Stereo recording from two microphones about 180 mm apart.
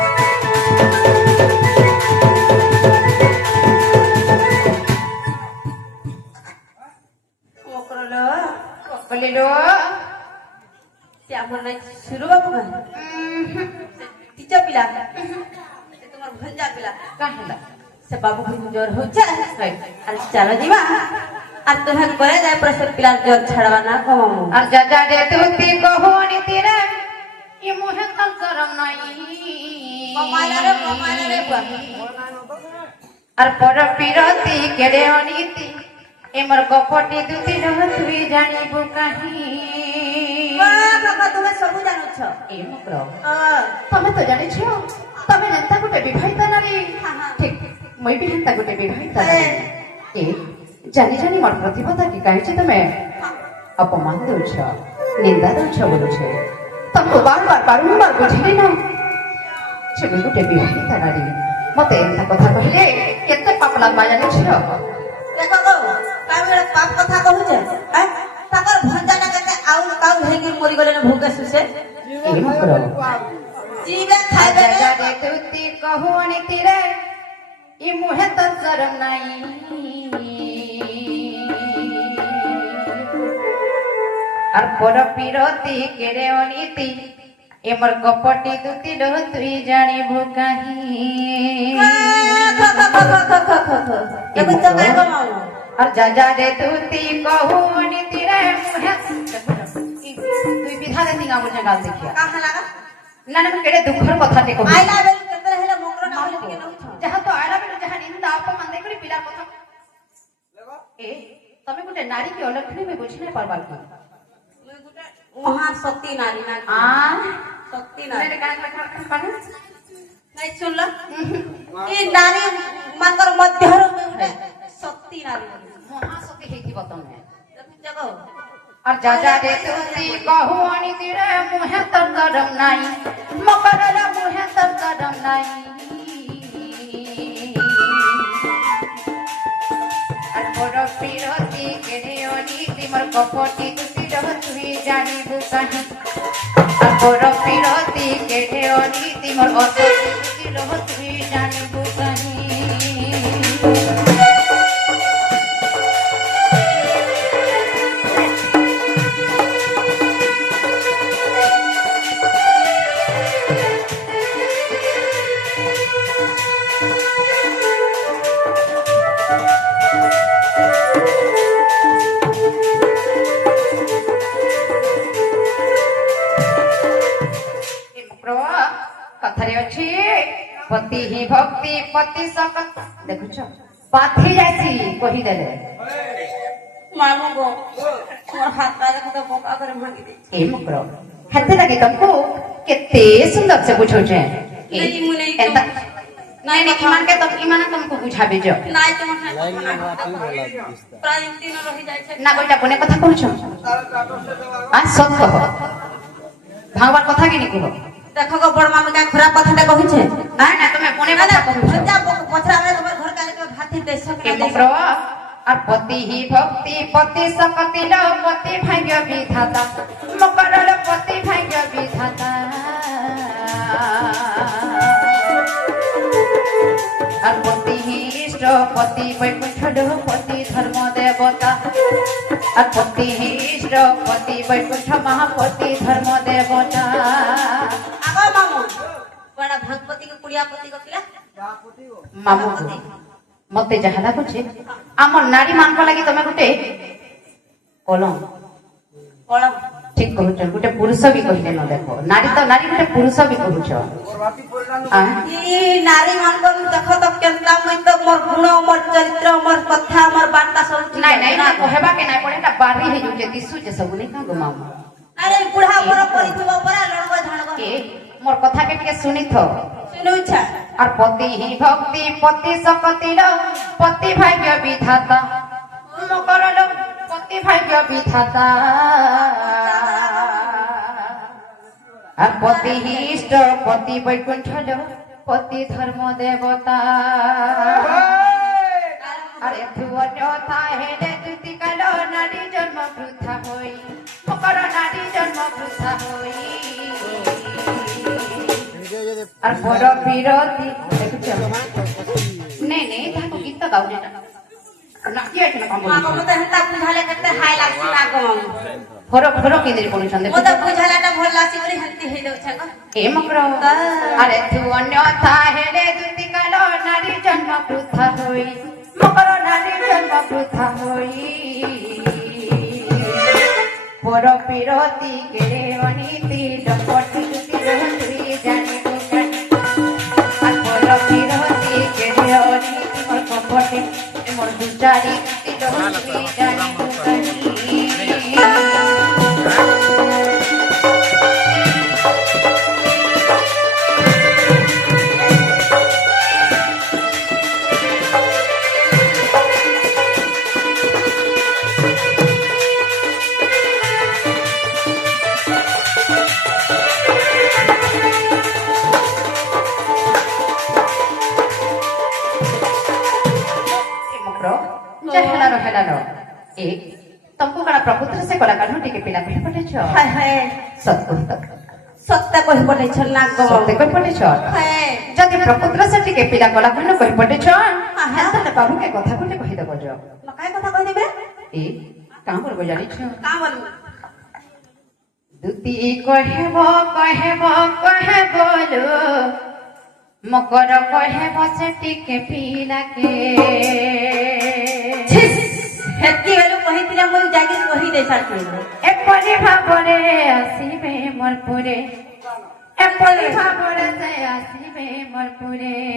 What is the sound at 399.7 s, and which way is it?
A woman's voice, 10° left (ahead or behind).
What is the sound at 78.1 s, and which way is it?
A child's voice, 20° left (ahead or behind).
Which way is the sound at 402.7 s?
10° left (ahead or behind).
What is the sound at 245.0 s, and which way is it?
A woman's voice, 5° right (ahead or behind).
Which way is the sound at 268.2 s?
5° right (ahead or behind).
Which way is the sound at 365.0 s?
Centre (ahead or behind).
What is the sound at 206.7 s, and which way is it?
Speech, centre (ahead or behind).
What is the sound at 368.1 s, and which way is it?
A woman's voice, 10° right (ahead or behind).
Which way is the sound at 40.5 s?
15° left (ahead or behind).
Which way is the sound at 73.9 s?
25° left (ahead or behind).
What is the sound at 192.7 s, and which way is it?
Speech, centre (ahead or behind).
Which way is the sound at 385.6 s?
5° left (ahead or behind).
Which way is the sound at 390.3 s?
Centre (ahead or behind).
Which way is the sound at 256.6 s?
5° right (ahead or behind).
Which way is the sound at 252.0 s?
5° right (ahead or behind).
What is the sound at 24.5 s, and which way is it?
Music, 5° left (ahead or behind).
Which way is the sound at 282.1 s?
5° right (ahead or behind).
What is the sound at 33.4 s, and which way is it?
Music, centre (ahead or behind).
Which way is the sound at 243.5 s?
5° right (ahead or behind).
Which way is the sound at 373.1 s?
Centre (ahead or behind).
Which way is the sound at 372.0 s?
10° right (ahead or behind).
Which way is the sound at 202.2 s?
Centre (ahead or behind).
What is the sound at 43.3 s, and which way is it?
Speech, 20° left (ahead or behind).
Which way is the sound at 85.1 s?
Centre (ahead or behind).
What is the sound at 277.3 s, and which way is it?
Music, 10° right (ahead or behind).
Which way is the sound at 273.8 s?
Centre (ahead or behind).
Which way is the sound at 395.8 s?
10° left (ahead or behind).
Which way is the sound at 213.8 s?
5° right (ahead or behind).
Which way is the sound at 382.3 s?
10° left (ahead or behind).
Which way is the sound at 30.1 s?
Centre (ahead or behind).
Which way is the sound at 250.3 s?
5° right (ahead or behind).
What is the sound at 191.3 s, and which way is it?
A woman's voice, 15° right (ahead or behind).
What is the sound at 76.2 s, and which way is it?
A child's voice, 20° left (ahead or behind).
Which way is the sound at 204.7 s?
Centre (ahead or behind).